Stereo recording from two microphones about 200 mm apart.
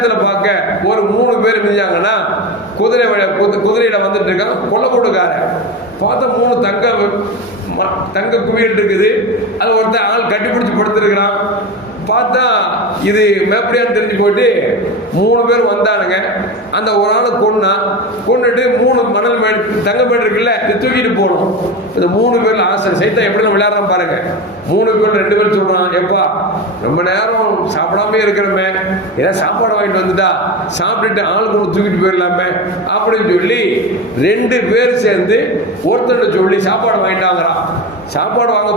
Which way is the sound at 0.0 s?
60° left (ahead or behind).